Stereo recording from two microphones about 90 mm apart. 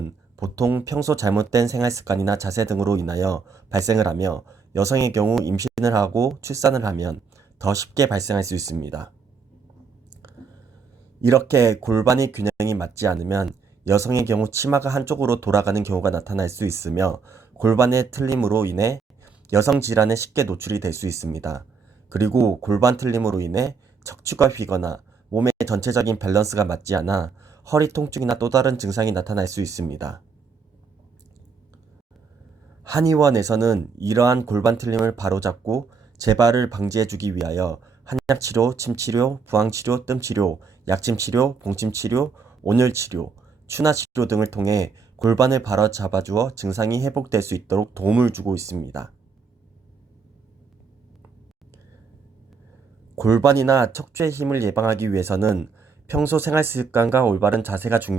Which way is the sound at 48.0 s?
20° right (ahead or behind).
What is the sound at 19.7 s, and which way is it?
Speech, 35° right (ahead or behind).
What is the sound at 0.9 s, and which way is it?
Speech, 40° right (ahead or behind).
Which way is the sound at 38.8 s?
35° right (ahead or behind).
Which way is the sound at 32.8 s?
40° right (ahead or behind).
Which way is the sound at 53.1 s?
40° right (ahead or behind).